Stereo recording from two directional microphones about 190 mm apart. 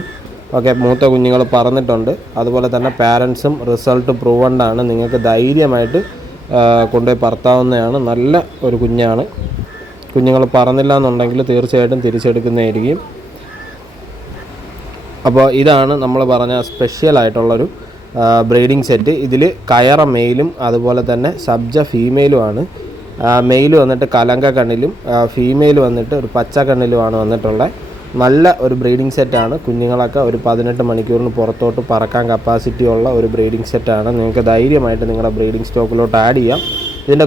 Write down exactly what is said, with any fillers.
Okay, മൂത്ത കുഞ്ഞുങ്ങൾ പറന്നിട്ടുണ്ട്. അതുപോലെ തന്നെ പാരൻസും റിസൾട്ട് പ്രൂവ്ഡ് ആണ്. നിങ്ങൾക്ക് ധൈര്യമായിട്ട് കൊണ്ടുപോയി പറത്താവുന്നതാണ്. നല്ല ഒരു കുഞ്ഞാണ്. കുഞ്ഞുങ്ങൾ പറന്നില്ല എന്നുണ്ടെങ്കിൽ തീർച്ചയായിട്ടും തിരിച്ചെടുക്കുന്നതായിരിക്കും. അപ്പോൾ ഇതാണ് നമ്മൾ പറഞ്ഞ സ്പെഷ്യലായിട്ടുള്ളൊരു ബ്രീഡിംഗ് സെറ്റ്. ഇതിൽ കയറ മെയിലും അതുപോലെ തന്നെ സബ്ജ ഫീമെയിലുമാണ്. മെയിൽ വന്നിട്ട് കലങ്ക കണ്ണിലും ഫീമെയിൽ വന്നിട്ട് ഒരു പച്ച കണ്ണിലുമാണ് വന്നിട്ടുള്ളത്. നല്ല ഒരു ബ്രീഡിംഗ് സെറ്റാണ്. കുഞ്ഞുങ്ങളൊക്കെ ഒരു പതിനെട്ട് മണിക്കൂറിന് പുറത്തോട്ട് പറക്കാൻ കപ്പാസിറ്റി ഉള്ള ഒരു ബ്രീഡിംഗ് സെറ്റാണ്. നിങ്ങൾക്ക് ധൈര്യമായിട്ട് നിങ്ങളുടെ ബ്രീഡിംഗ് സ്റ്റോക്കിലോട്ട് ആഡ് ചെയ്യാം. ഇതിൻ്റെ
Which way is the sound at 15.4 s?
25° right (ahead or behind).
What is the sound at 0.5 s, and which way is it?
A man's voice, 20° right (ahead or behind).